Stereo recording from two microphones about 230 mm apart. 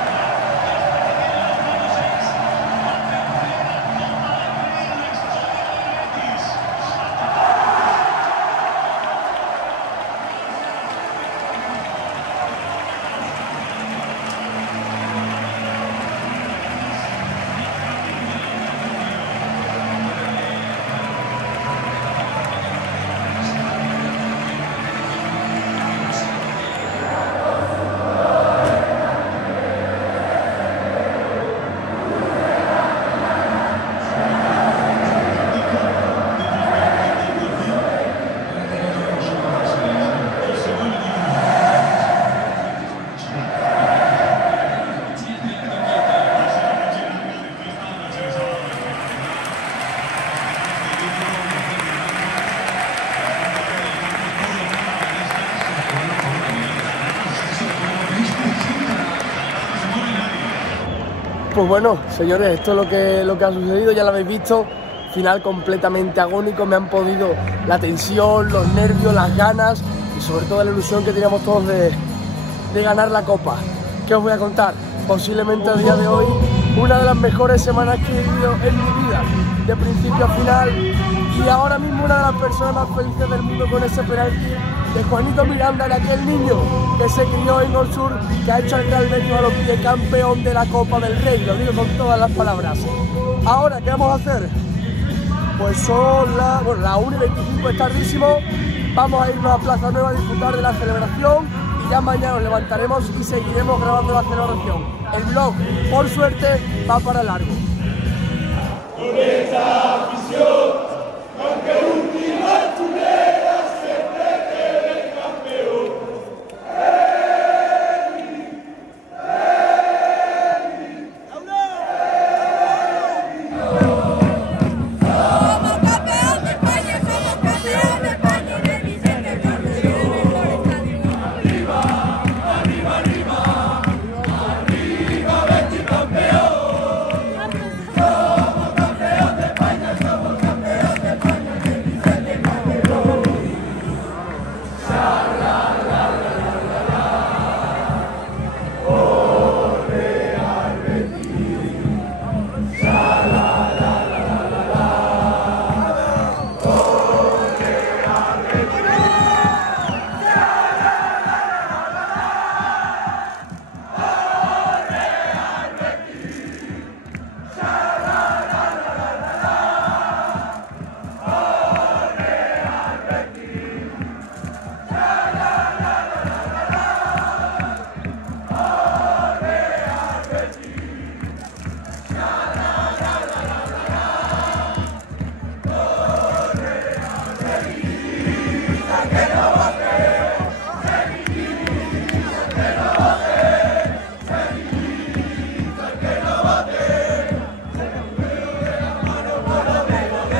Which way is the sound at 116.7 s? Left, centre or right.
Centre.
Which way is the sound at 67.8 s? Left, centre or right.
Left.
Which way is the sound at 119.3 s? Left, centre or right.
Centre.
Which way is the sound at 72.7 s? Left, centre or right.
Left.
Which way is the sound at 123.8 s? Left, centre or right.
Centre.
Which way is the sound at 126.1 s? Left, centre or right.
Centre.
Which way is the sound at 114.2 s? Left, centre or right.
Centre.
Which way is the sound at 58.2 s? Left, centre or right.
Centre.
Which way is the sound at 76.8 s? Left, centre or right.
Centre.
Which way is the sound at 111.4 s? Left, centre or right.
Centre.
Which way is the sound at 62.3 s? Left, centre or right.
Left.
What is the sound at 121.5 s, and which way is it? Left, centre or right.
Crowd, centre.